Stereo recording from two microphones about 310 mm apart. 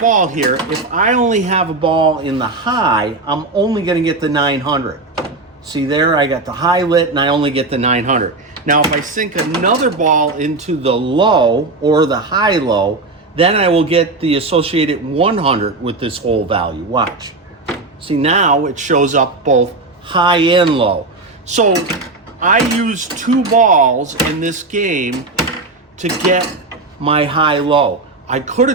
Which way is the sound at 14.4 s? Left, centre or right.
Centre.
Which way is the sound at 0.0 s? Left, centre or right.
Right.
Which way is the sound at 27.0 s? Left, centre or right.
Centre.